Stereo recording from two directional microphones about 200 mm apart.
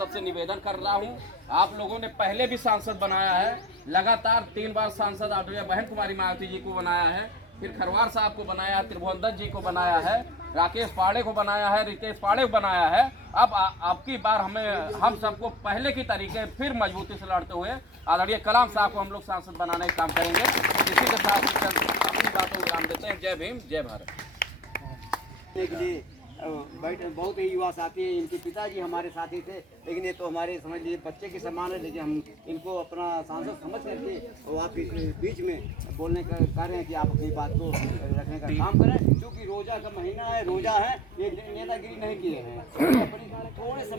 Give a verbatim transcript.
सबसे निवेदन कर रहा हूं, आप लोगों ने पहले भी सांसद बनाया है, लगातार तीन बार सांसद आदरणीय बहन कुमारी मायावती जी को बनाया है, फिर खरवार साहब को बनाया है, त्रिभुवनदत्त जी को बनाया है, राकेश पाड़े को बनाया है, रितेश पाड़े को बनाया है। अब आपकी बार हमें हम सबको पहले की तरीके फिर मजबूती से लड़ते हुए आदरणीय कलाम साहब को हम लोग सांसद बनाने का काम करेंगे। इसी के साथ अपनी बातों को विराम देते हैं। जय भीम, जय भारत। बैठ बहुत ही युवा साथी हैं, इनके पिताजी हमारे साथी थे, लेकिन ये तो हमारे समझ लीजिए बच्चे के समान है, लेकिन हम इनको अपना सांसद समझ करके और आप इस बीच में बोलने का कर रहे हैं कि आप अपनी बात को रखने का काम करें, क्योंकि रोजा का महीना है, रोजा है, ये नेतागिरी नहीं किए हैं, थोड़े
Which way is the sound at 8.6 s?
40° right (ahead or behind).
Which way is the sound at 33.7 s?
25° right (ahead or behind).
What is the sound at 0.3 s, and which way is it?
Speech, 25° right (ahead or behind).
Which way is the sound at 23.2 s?
Centre (ahead or behind).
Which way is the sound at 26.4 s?
25° left (ahead or behind).